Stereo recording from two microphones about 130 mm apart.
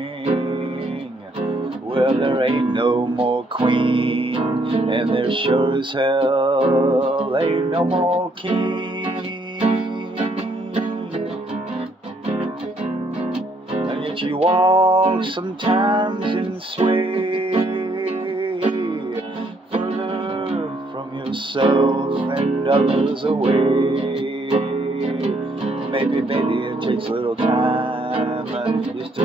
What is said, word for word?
Well, there ain't no more queen, and there sure as hell ain't no more king. And yet you walk sometimes and sway further from yourself and others away. Maybe, maybe it takes a little time just to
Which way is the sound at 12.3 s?
50° right (ahead or behind).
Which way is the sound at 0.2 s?
45° right (ahead or behind).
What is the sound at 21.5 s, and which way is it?
Music, 40° right (ahead or behind).